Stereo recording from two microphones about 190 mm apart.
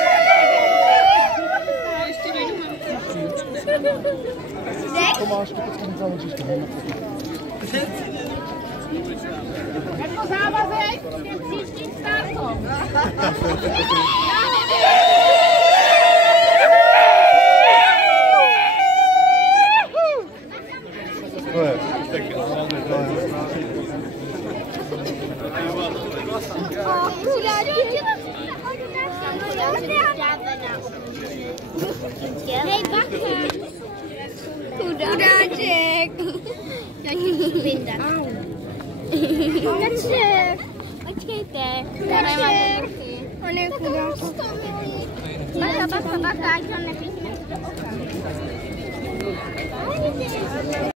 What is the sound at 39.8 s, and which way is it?
Speech, 50° left (ahead or behind).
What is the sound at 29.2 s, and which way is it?
Chatter, 30° right (ahead or behind).